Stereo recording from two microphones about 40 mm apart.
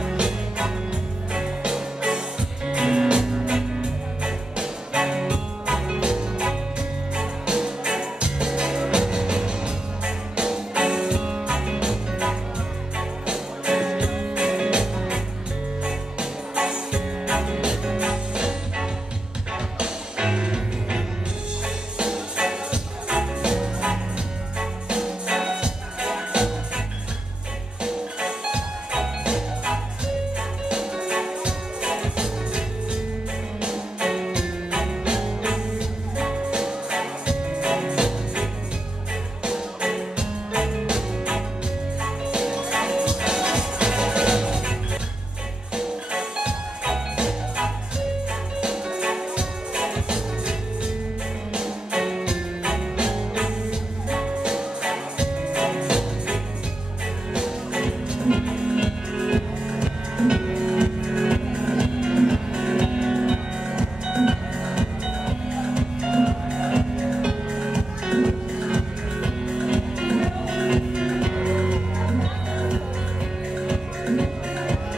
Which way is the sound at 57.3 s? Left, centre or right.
Centre.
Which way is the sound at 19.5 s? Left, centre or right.
Right.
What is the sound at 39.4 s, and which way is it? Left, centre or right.
Music, centre.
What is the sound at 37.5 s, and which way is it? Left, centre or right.
Music, right.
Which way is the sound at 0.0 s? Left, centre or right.
Right.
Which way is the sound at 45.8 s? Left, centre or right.
Centre.